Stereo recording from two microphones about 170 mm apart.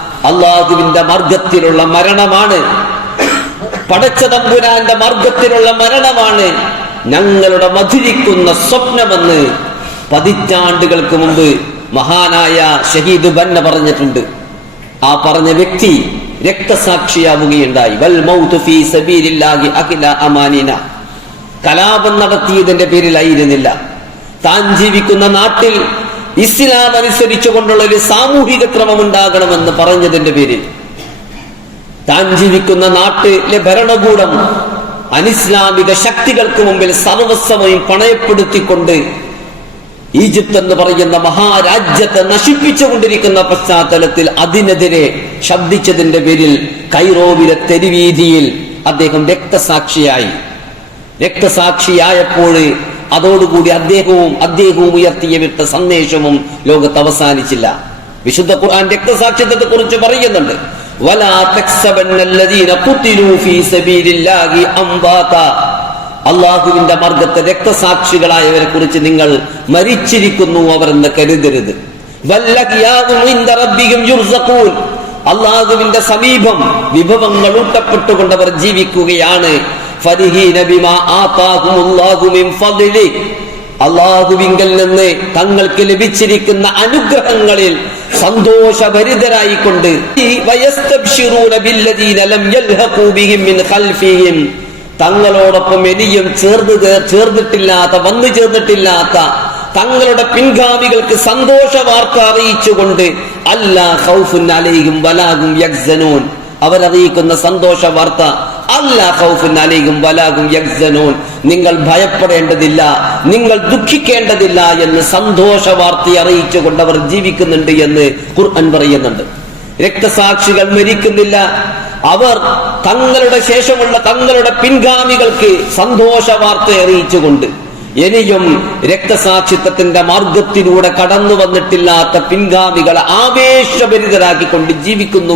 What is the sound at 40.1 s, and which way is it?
A man's voice, 40° left (ahead or behind).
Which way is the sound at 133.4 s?
45° left (ahead or behind).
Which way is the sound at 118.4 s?
40° left (ahead or behind).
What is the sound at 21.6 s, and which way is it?
A man's voice, 40° left (ahead or behind).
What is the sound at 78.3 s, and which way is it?
A man's voice, 45° left (ahead or behind).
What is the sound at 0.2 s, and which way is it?
A man's voice, 35° left (ahead or behind).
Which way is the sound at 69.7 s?
40° left (ahead or behind).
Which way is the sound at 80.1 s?
40° left (ahead or behind).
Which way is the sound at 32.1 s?
40° left (ahead or behind).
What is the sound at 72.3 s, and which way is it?
A man's voice, 45° left (ahead or behind).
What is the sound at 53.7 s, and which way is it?
A man's voice, 40° left (ahead or behind).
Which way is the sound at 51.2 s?
40° left (ahead or behind).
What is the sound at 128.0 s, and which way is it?
A man's voice, 45° left (ahead or behind).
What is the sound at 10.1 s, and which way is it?
A man's voice, 40° left (ahead or behind).